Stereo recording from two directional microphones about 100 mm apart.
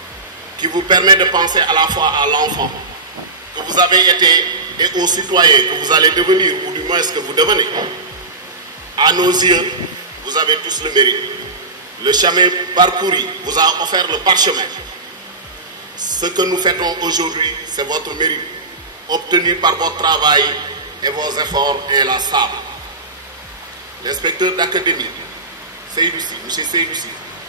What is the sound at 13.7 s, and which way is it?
A man's voice, 45° right (ahead or behind).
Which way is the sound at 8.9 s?
45° right (ahead or behind).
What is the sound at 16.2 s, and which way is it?
A man's voice, 45° right (ahead or behind).